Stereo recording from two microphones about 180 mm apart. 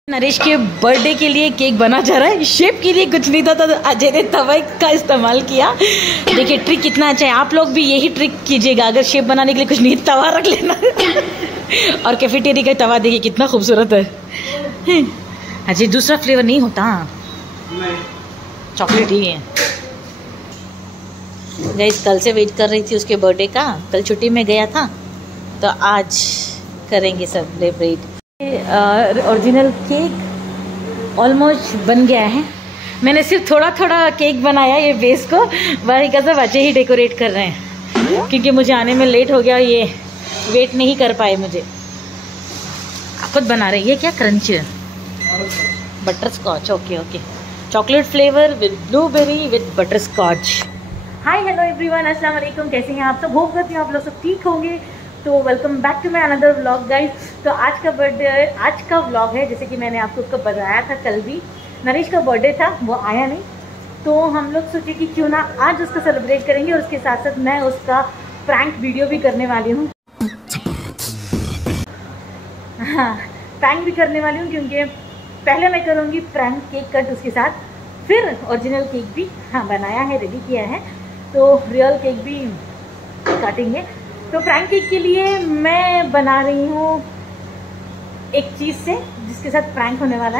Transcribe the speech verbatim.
नरेश के बर्थडे के लिए केक बना जा रहा है। शेप के लिए कुछ नहीं था तो अजय ने तवाई का इस्तेमाल किया। देखिए ट्रिक कितना अच्छा है, आप लोग भी यही ट्रिक कीजिएगा। अगर शेप बनाने के लिए कुछ नहीं तवा रख लेना। और कैफेटेरिया का तवा देखिए कितना खूबसूरत है। अजय दूसरा फ्लेवर नहीं होता, चॉकलेट ही है। गाइस कल से वेट कर रही थी उसके बर्थडे का, कल छुट्टी में गया था तो आज करेंगे सेलिब्रेट। ओरिजिनल केक ऑलमोस्ट बन गया है। मैंने सिर्फ थोड़ा थोड़ा केक बनाया ये बेस को, बाकी का सब अच्छे ही डेकोरेट कर रहे हैं क्योंकि मुझे आने में लेट हो गया, ये वेट नहीं कर पाए मुझे। खुद बना रहे ये क्या crunch butter scotch, okay okay chocolate flavour with blueberry with butter scotch. Hi hello everyone, अस्सलाम वालेकुम, कैसे हैं आप सब? होप करती हूँ आप लोग सब ठीक होंगे। तो welcome back to my another vlog guys. तो आज का बर्थडे आज का व्लॉग है, जैसे कि मैंने आपको उसको बताया था कल भी। नरेश का बर्थडे था, वो आया नहीं तो हम लोग सोचे कि क्यों ना आज उसका सेलिब्रेट करेंगे और उसके साथ साथ मैं उसका प्रैंक वीडियो भी करने वाली हूँ। हाँ प्रैंक भी करने वाली हूँ क्योंकि पहले मैं करूँगी प्रैंक केक कट, उसके साथ फिर ओरिजिनल केक भी हाँ बनाया है, रेडी किया है, तो रियल केक भी काटेंगे। तो प्रैंक केक के लिए मैं बना रही हूँ एक चीज़ से जिसके साथ प्रैंक होने वाला है।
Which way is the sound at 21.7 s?
5° left (ahead or behind).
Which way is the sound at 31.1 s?
25° right (ahead or behind).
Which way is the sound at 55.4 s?
5° left (ahead or behind).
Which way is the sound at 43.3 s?
10° left (ahead or behind).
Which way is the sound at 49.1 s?
15° left (ahead or behind).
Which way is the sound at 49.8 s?
Centre (ahead or behind).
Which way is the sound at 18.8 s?
20° left (ahead or behind).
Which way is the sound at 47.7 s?
Centre (ahead or behind).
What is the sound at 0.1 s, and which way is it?
A woman's voice, centre (ahead or behind).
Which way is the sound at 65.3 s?
5° left (ahead or behind).